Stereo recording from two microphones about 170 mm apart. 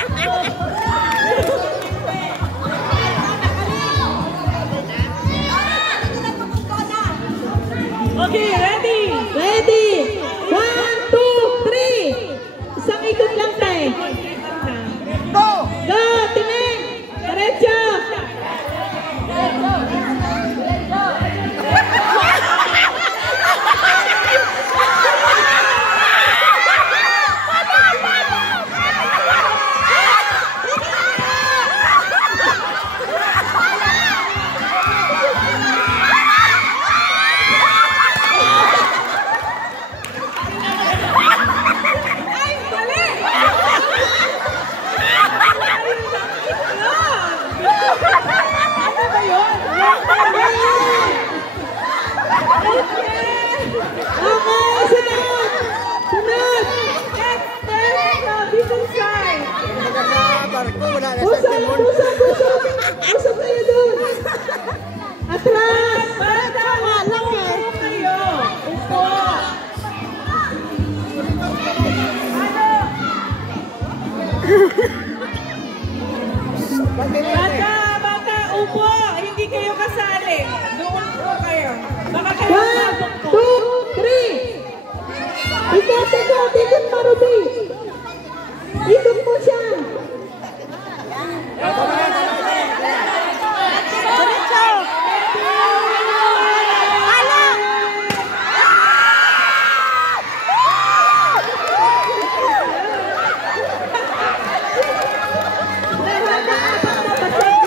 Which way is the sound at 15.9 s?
Centre (ahead or behind).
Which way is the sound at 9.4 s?
5° right (ahead or behind).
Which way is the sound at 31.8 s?
15° left (ahead or behind).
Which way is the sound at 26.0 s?
5° left (ahead or behind).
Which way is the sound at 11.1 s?
10° right (ahead or behind).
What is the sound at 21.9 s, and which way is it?
Snicker, 5° left (ahead or behind).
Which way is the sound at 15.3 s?
15° right (ahead or behind).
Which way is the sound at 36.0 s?
5° left (ahead or behind).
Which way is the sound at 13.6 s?
Centre (ahead or behind).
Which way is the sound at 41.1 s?
10° left (ahead or behind).